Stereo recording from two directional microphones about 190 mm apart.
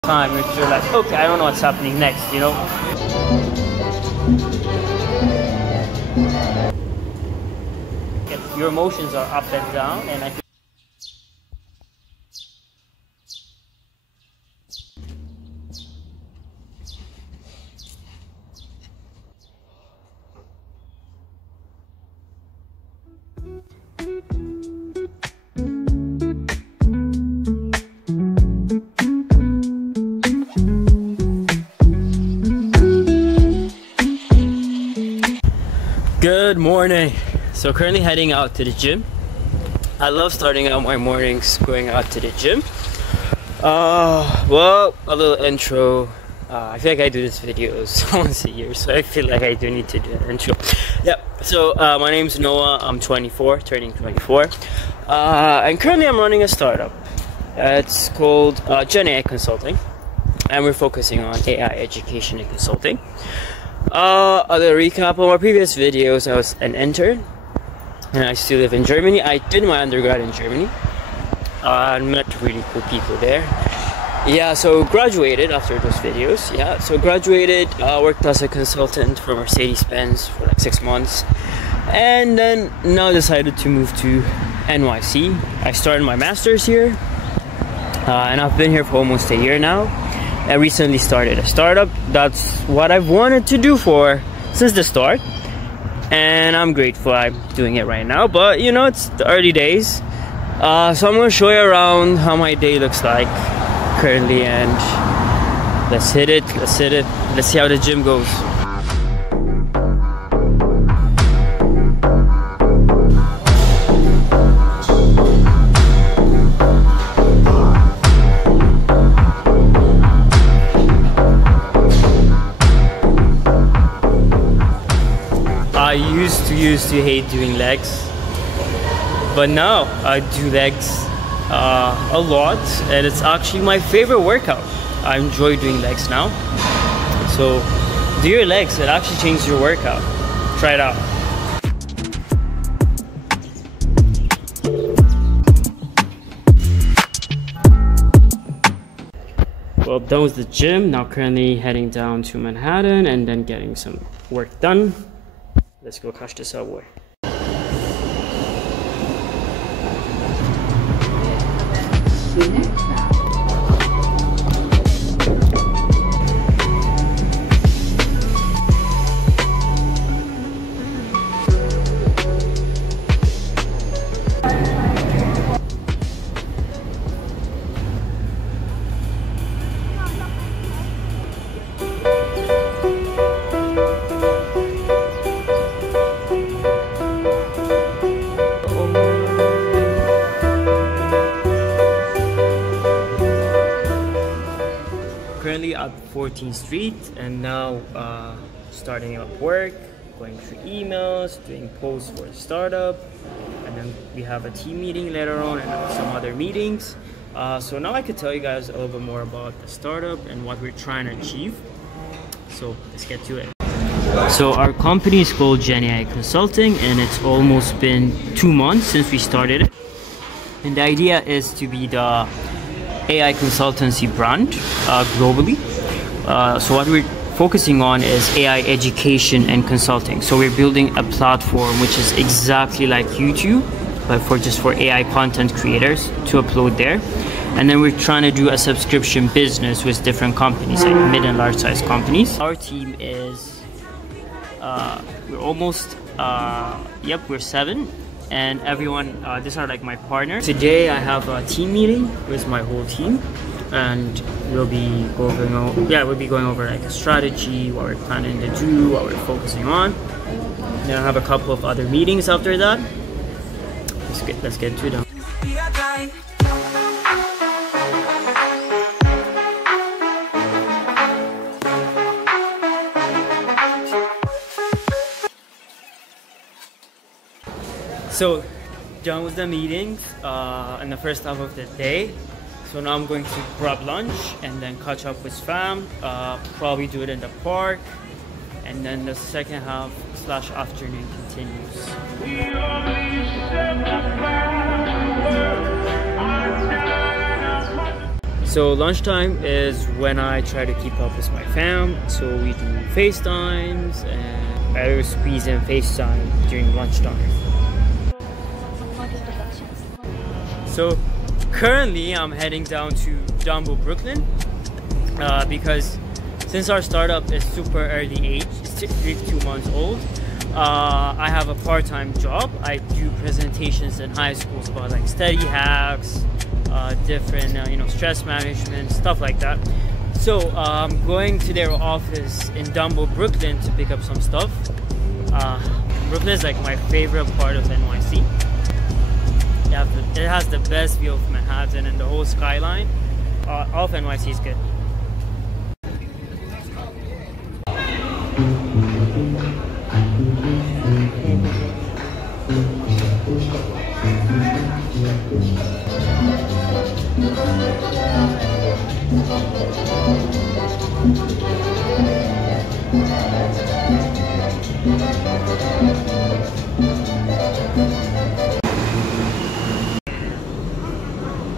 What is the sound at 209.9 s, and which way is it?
Speech, centre (ahead or behind).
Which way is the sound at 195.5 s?
Centre (ahead or behind).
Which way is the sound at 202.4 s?
Centre (ahead or behind).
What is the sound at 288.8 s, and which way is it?
Speech, 5° right (ahead or behind).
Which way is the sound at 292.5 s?
Centre (ahead or behind).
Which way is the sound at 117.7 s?
Centre (ahead or behind).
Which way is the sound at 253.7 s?
Centre (ahead or behind).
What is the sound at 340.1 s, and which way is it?
Speech, centre (ahead or behind).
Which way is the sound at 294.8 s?
Centre (ahead or behind).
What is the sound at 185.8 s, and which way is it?
Music, centre (ahead or behind).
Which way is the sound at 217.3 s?
50° left (ahead or behind).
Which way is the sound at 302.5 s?
Centre (ahead or behind).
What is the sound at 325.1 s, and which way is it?
Speech, centre (ahead or behind).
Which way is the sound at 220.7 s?
10° right (ahead or behind).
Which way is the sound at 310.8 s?
10° right (ahead or behind).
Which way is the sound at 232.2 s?
Centre (ahead or behind).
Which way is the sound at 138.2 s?
5° right (ahead or behind).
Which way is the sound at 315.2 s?
Centre (ahead or behind).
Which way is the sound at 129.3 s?
Centre (ahead or behind).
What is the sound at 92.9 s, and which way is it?
Speech, 15° left (ahead or behind).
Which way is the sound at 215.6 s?
10° left (ahead or behind).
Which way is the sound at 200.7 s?
5° right (ahead or behind).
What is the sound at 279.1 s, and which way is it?
Speech, 5° right (ahead or behind).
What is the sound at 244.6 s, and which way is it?
Speech, centre (ahead or behind).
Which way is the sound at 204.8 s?
5° right (ahead or behind).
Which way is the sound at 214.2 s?
5° right (ahead or behind).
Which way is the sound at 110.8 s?
Centre (ahead or behind).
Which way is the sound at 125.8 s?
Centre (ahead or behind).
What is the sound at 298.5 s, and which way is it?
Speech, centre (ahead or behind).